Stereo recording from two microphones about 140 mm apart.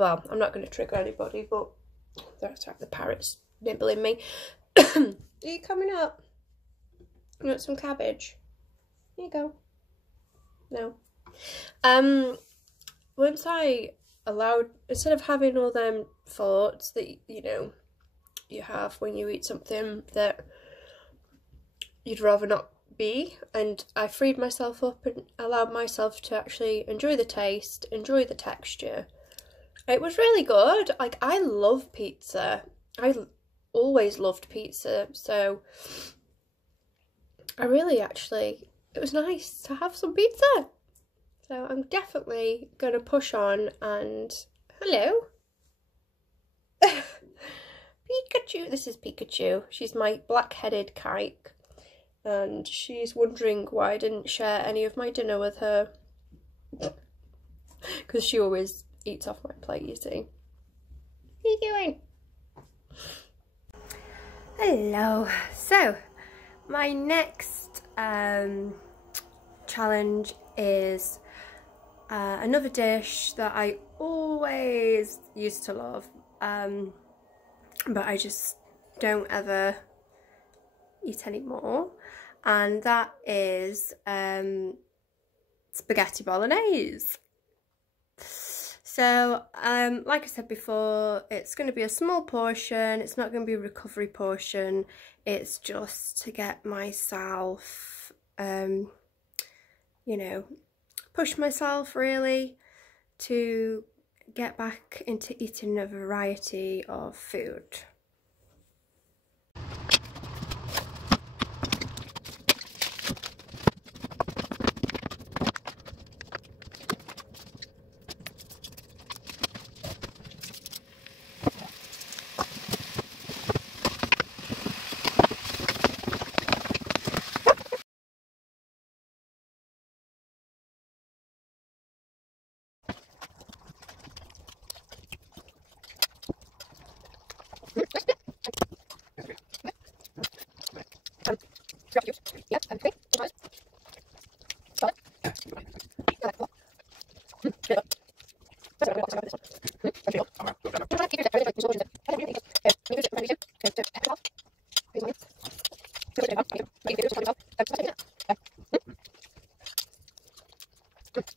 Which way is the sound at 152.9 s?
5° right (ahead or behind).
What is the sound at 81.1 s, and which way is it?
A woman's voice, 15° left (ahead or behind).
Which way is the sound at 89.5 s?
15° left (ahead or behind).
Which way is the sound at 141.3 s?
Centre (ahead or behind).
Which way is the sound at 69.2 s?
15° left (ahead or behind).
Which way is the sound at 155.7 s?
Centre (ahead or behind).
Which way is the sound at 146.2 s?
Centre (ahead or behind).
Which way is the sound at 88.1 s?
20° left (ahead or behind).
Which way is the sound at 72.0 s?
20° left (ahead or behind).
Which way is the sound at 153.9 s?
Centre (ahead or behind).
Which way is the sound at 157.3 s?
5° right (ahead or behind).